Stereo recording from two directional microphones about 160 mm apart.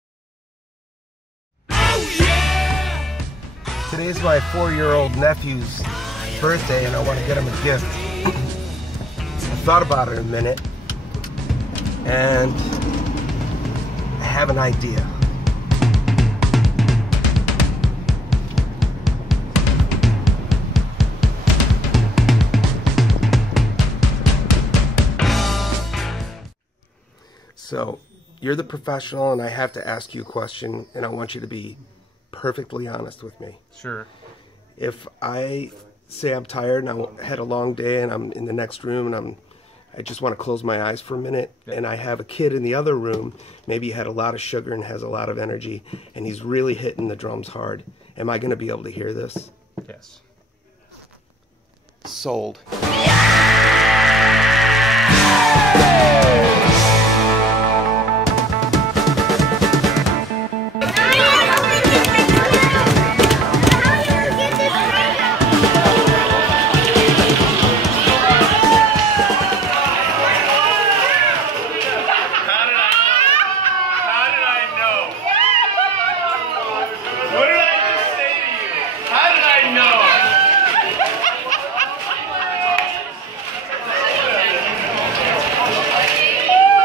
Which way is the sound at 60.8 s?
Centre (ahead or behind).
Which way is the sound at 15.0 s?
Centre (ahead or behind).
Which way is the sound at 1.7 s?
Centre (ahead or behind).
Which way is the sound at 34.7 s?
35° left (ahead or behind).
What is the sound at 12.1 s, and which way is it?
Speech, 30° left (ahead or behind).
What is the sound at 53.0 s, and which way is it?
Music, centre (ahead or behind).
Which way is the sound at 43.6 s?
40° left (ahead or behind).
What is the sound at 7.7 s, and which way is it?
Speech, centre (ahead or behind).